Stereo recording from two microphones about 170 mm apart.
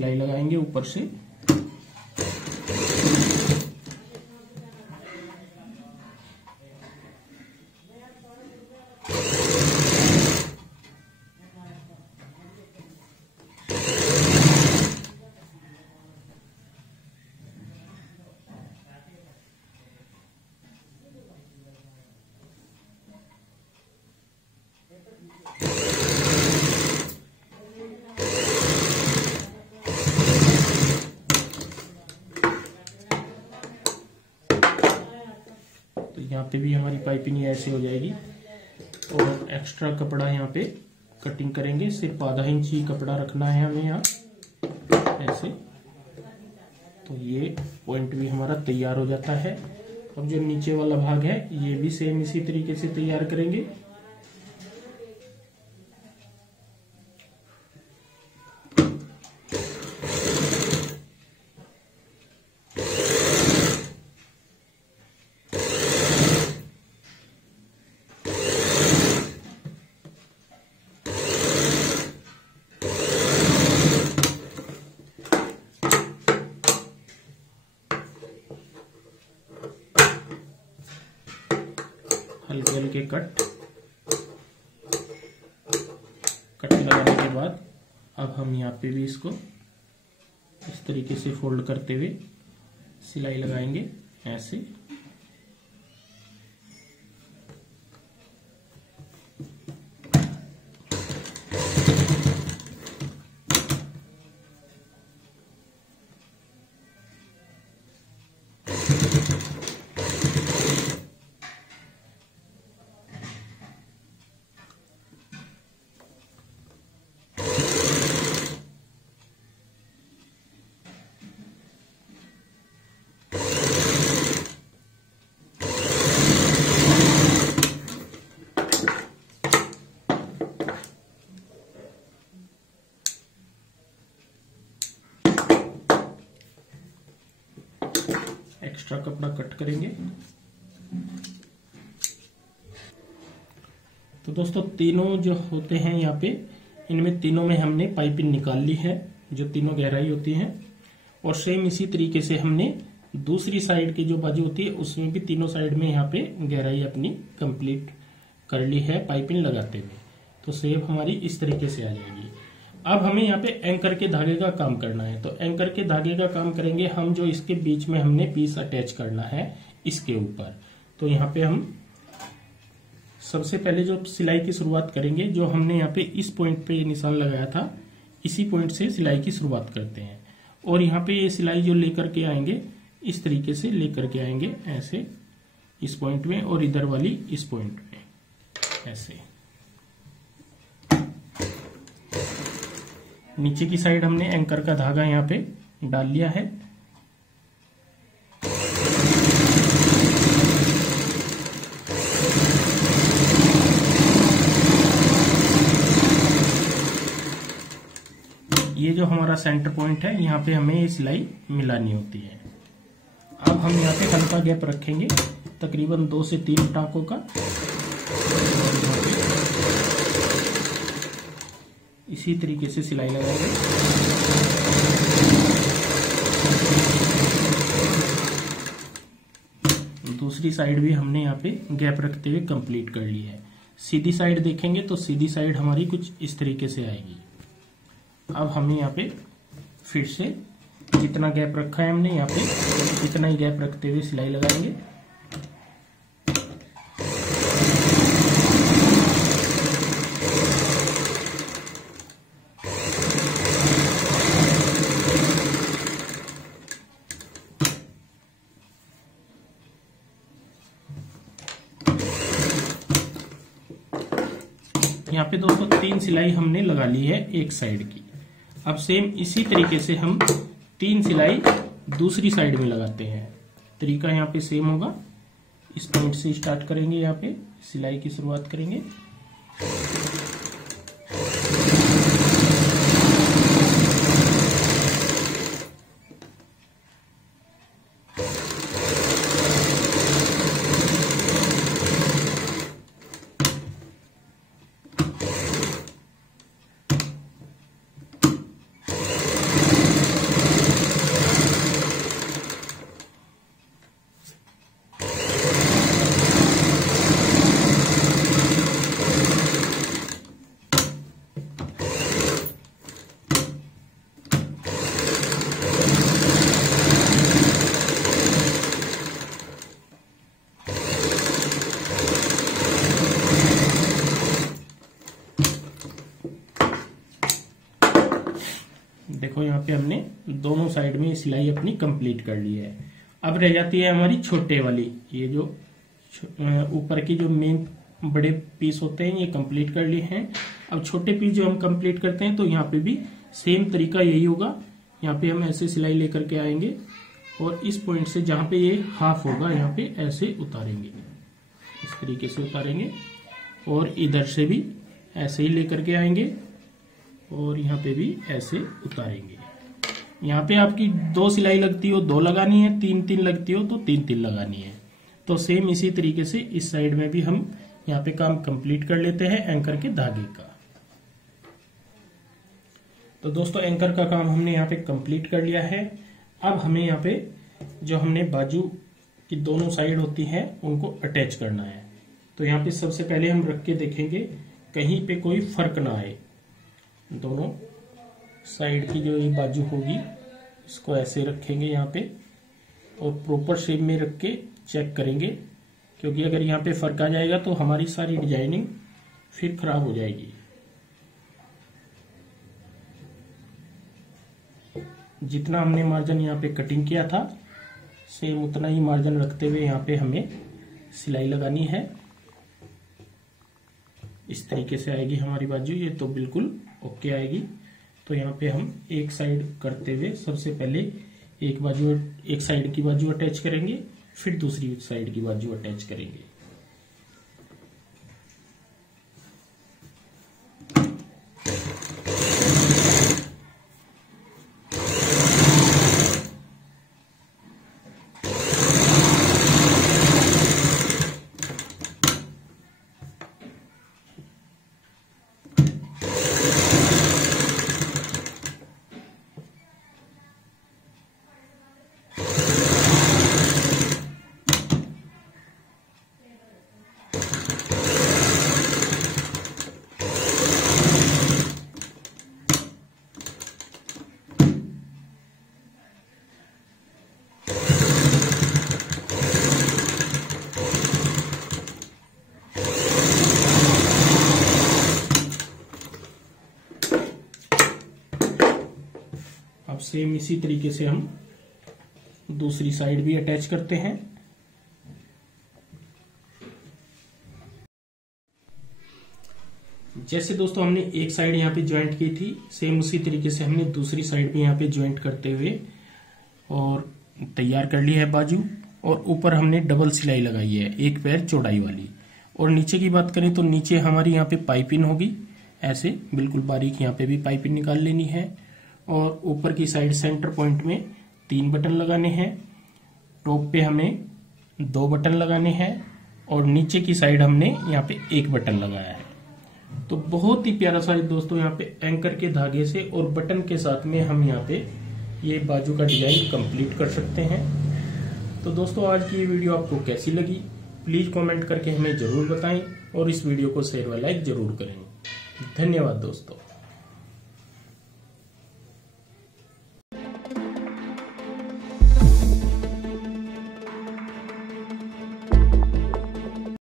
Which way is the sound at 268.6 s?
40° right (ahead or behind).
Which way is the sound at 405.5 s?
35° right (ahead or behind).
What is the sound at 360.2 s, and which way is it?
A man's voice, 40° right (ahead or behind).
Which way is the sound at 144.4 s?
40° right (ahead or behind).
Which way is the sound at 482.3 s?
40° right (ahead or behind).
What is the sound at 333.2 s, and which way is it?
Speech, 45° right (ahead or behind).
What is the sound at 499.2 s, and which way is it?
Speech, 50° right (ahead or behind).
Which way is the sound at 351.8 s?
35° right (ahead or behind).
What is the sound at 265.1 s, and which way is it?
Speech, 35° right (ahead or behind).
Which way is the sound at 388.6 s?
30° right (ahead or behind).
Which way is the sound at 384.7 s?
40° right (ahead or behind).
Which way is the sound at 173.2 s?
35° right (ahead or behind).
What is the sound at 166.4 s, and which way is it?
Speech, 35° right (ahead or behind).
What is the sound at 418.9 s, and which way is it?
Speech, 40° right (ahead or behind).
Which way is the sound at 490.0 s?
30° right (ahead or behind).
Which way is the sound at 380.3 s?
30° right (ahead or behind).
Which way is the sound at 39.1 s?
35° right (ahead or behind).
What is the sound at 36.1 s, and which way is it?
Speech, 35° right (ahead or behind).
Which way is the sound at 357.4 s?
40° right (ahead or behind).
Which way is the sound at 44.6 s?
5° right (ahead or behind).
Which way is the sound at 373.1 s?
35° right (ahead or behind).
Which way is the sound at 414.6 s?
45° right (ahead or behind).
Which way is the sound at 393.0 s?
30° right (ahead or behind).